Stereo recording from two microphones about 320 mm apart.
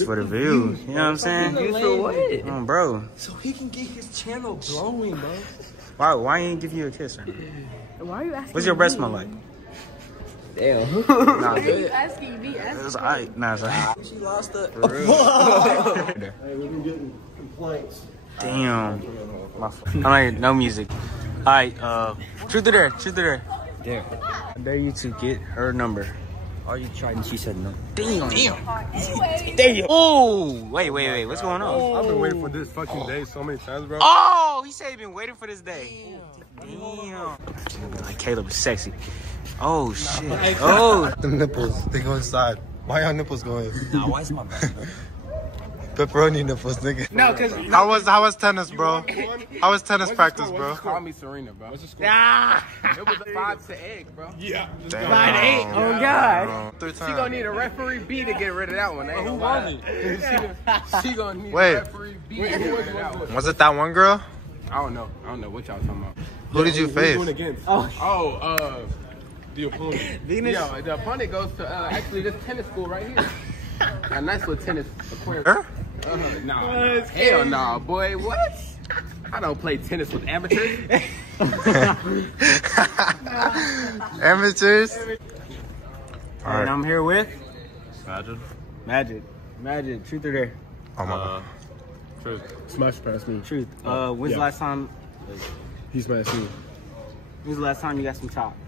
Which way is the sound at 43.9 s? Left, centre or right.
Right.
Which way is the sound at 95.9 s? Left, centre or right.
Left.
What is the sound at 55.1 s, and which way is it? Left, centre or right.
Speech, right.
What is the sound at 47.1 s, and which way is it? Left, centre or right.
Speech, right.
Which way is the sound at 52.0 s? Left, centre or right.
Right.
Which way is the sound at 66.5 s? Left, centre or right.
Centre.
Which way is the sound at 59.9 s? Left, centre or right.
Right.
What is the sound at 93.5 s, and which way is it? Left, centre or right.
Speech, centre.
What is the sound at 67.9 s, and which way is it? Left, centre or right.
Speech, centre.